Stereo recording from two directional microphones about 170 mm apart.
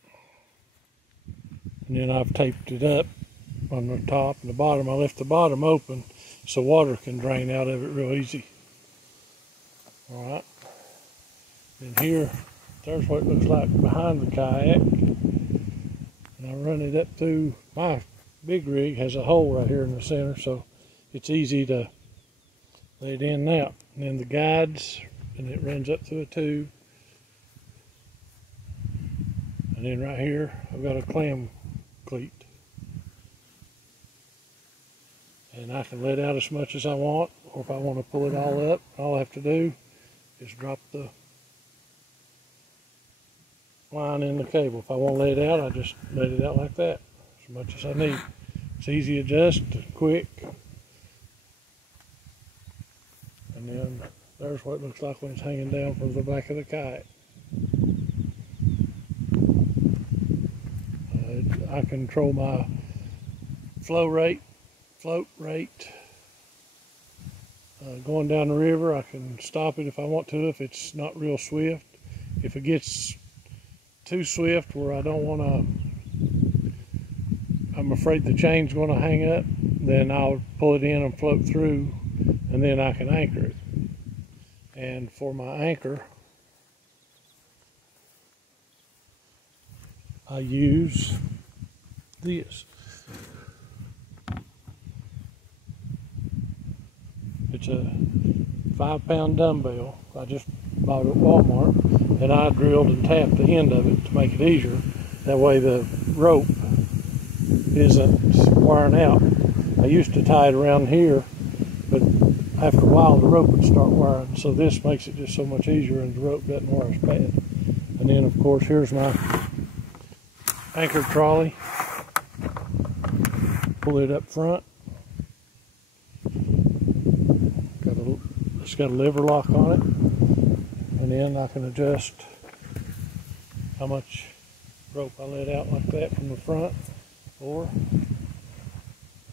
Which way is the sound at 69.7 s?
5° right (ahead or behind).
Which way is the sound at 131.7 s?
45° right (ahead or behind).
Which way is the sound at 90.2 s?
20° right (ahead or behind).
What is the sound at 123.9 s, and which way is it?
Speech, 15° right (ahead or behind).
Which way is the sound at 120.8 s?
10° right (ahead or behind).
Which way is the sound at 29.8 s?
5° right (ahead or behind).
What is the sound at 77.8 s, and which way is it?
Speech, 5° right (ahead or behind).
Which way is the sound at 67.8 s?
10° right (ahead or behind).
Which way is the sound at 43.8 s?
10° right (ahead or behind).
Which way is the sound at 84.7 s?
5° right (ahead or behind).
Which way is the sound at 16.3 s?
15° right (ahead or behind).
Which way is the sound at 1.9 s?
20° right (ahead or behind).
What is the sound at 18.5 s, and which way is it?
Speech, 15° right (ahead or behind).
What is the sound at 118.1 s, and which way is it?
Speech, 20° right (ahead or behind).